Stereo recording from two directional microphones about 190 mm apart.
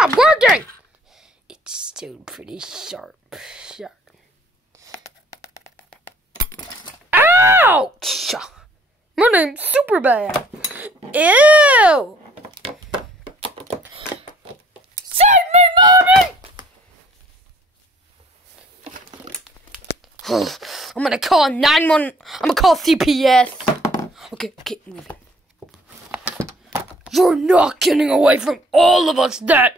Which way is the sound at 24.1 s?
Centre (ahead or behind).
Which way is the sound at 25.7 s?
5° right (ahead or behind).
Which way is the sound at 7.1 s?
10° right (ahead or behind).